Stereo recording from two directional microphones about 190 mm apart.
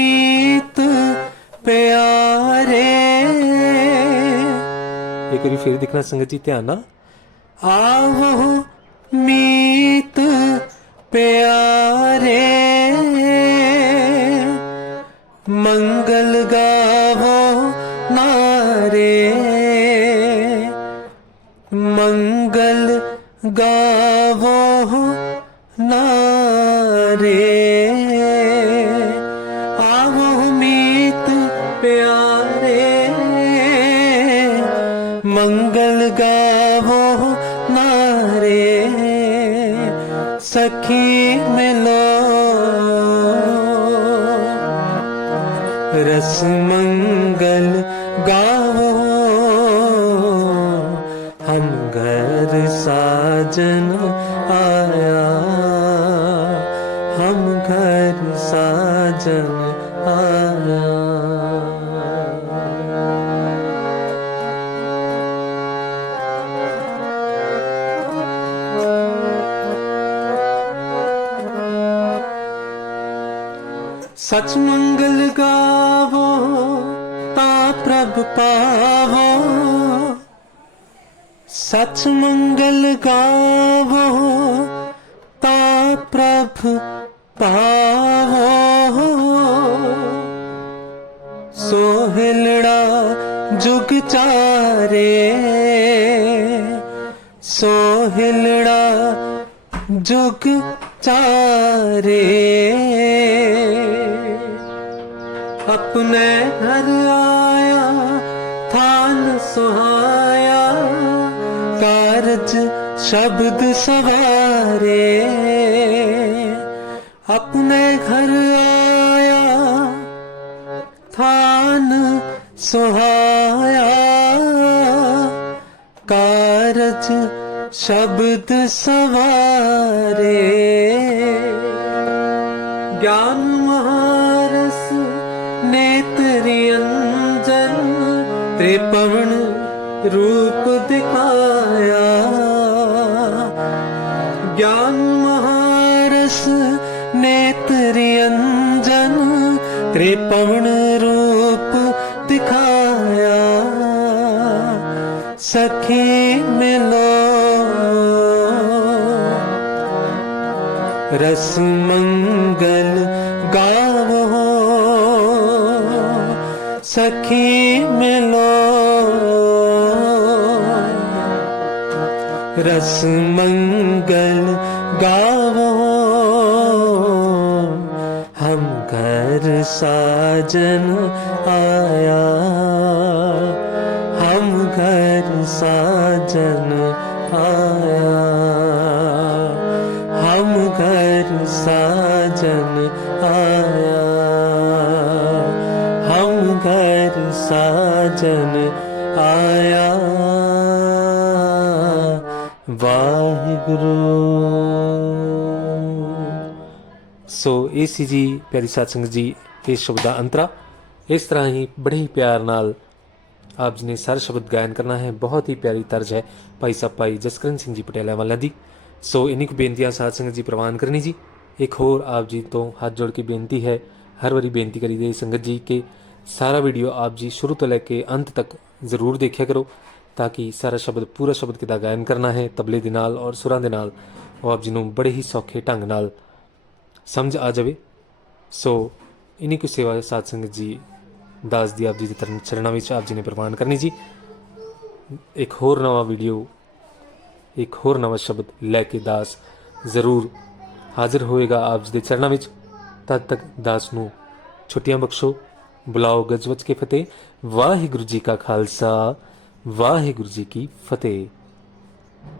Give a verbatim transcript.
प्यारे एक बार फिर दिखना संगत जी ध्यान ना। आवो मीत प्यारे मंगल गावो नारे मंगल गावो नारे आवो मीत प्यारे मंगल गावो नारे सखी मिलो रस मंगल गावो हम घर साजन आया हम घर साजन आया। सच मंगल गावो ता प्रभ पावो सच मंगल गावो ता प्रभ पावो सोहिलड़ा जुग चारे सोहिलड़ा जुग चारे अपने घर आया थान सुहाया कारज शब्द सवारे अपने घर आया थान सुहाया कारज शब्द सवारे ज्ञान महारस नेत्री अंजन त्रिपवन रूप दिखाया ज्ञान महारस नेत्री अंजन त्रिपवन रूप दिखाया सखी मिलो रस मंगल गावो सखी मिलो रस मंगल गावो हम घर साजन आया हम घर साजन आया हम घर साजन आया हम घर साजन आया। वाहिगुरु। सो ਇਹ ਸੀ ਜੀ ਪਿਆਰੀ ਸਾਧ ਸੰਗਤ ਜੀ ਇਸ ਸ਼ਬਦ ਦਾ ਅੰਤਰਾ। ਇਸ ਤਰ੍ਹਾਂ ਹੀ ਬੜੇ ਹੀ ਪਿਆਰ ਨਾਲ ਆਪ ਜੀ ਨੇ ਸਾਰੇ ਸ਼ਬਦ ਗਾਇਨ ਕਰਨਾ ਹੈ। ਬਹੁਤ ਹੀ ਪਿਆਰੀ ਤਰਜ ਹੈ ਭਾਈ ਸਾਹਿਬ ਭਾਈ ਜਸਕਰਨ ਸਿੰਘ ਜੀ ਪਟਿਆਲਾ ਵਾਲਿਆਂ ਦੀ। ਸੋ ਇੰਨੀ ਕੁ ਬੇਨਤੀਆਂ ਸਾਧ ਸੰਗਤ ਜੀ ਪ੍ਰਵਾਨ ਕਰਨੀ ਜੀ। ਇੱਕ ਹੋਰ ਆਪ ਜੀ ਤੋਂ ਹੱਥ ਜੋੜ ਕੇ ਬੇਨਤੀ ਹੈ, ਹਰ ਵਾਰੀ ਬੇਨਤੀ ਕਰੀਦੀ ਸੰਗਤ ਜੀ ਕਿ ਸਾਰਾ ਵੀਡੀਓ ਆਪ ਜੀ ਸ਼ੁਰੂ ਤੋਂ ਲੈ ਕੇ ਅੰਤ ਤੱਕ ਜ਼ਰੂਰ ਦੇਖਿਆ ਕਰੋ ਤਾਂ ਕਿ ਸਾਰਾ ਸ਼ਬਦ ਪੂਰਾ ਸ਼ਬਦ ਕਿੱਦਾਂ ਗਾਇਨ ਕਰਨਾ ਹੈ ਤਬਲੇ ਦੇ ਨਾਲ ਔਰ ਸੁਰਾਂ ਦੇ ਨਾਲ ਉਹ ਆਪ ਜੀ ਨੂੰ ਬੜੇ ਹੀ ਸੌਖੇ ਢੰਗ ਨਾਲ ਸਮਝ ਆ ਜਾਵੇ। ਸੋ ਇੰਨੀ ਕੁ ਸੇਵਾ ਸਾਧ ਸੰਗਤ ਜੀ ਦਾਸ ਦੀ ਆਪ ਜੀ ਦੇ ਚਰਨ ਚਰਨਾਂ ਵਿੱਚ ਆਪ ਜੀ ਨੇ ਪ੍ਰਵਾਨ ਕਰਨੀ ਜੀ। ਇੱਕ ਹੋਰ ਨਵਾਂ ਵੀਡੀਓ ਇੱਕ ਹੋਰ ਨਵਾਂ ਸ਼ਬਦ ਲੈ ਕੇ ਦਾਸ ਜ਼ਰੂਰ ਹਾਜ਼ਰ ਹੋਏਗਾ ਆਪ ਜੀ ਦੇ ਚਰਨਾਂ ਵਿੱਚ। ਤਦ ਤੱਕ ਦਾਸ ਨੂੰ ਛੁੱਟੀਆਂ ਬਖਸ਼ੋ। ਬੁਲਾਓ ਗੱਜ ਵੱਜ ਕੇ ਫਤਿਹ। ਵਾਹਿਗੁਰੂ ਜੀ ਕਾ ਖਾਲਸਾ ਵਾਹਿਗੁਰੂ ਜੀ ਕੀ ਫਤਿਹ।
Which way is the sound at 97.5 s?
55° left (ahead or behind).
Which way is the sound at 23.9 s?
50° left (ahead or behind).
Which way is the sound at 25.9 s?
55° left (ahead or behind).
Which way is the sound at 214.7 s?
35° left (ahead or behind).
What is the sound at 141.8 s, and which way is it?
Music, 55° left (ahead or behind).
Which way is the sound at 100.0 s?
55° left (ahead or behind).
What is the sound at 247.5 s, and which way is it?
Speech, 35° left (ahead or behind).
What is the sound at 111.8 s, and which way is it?
Music, 50° left (ahead or behind).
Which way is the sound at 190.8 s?
50° left (ahead or behind).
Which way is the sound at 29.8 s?
55° left (ahead or behind).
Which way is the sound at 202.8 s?
45° left (ahead or behind).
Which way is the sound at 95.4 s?
55° left (ahead or behind).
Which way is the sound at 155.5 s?
50° left (ahead or behind).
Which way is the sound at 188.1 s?
50° left (ahead or behind).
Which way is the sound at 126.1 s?
50° left (ahead or behind).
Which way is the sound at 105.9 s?
55° left (ahead or behind).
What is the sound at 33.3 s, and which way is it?
Music, 60° left (ahead or behind).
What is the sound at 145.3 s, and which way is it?
Music, 60° left (ahead or behind).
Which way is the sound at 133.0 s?
60° left (ahead or behind).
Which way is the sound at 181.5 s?
50° left (ahead or behind).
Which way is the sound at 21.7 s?
60° left (ahead or behind).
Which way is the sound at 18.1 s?
55° left (ahead or behind).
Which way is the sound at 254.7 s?
40° left (ahead or behind).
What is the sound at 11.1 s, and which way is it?
Music, 50° left (ahead or behind).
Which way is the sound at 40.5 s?
50° left (ahead or behind).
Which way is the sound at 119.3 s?
55° left (ahead or behind).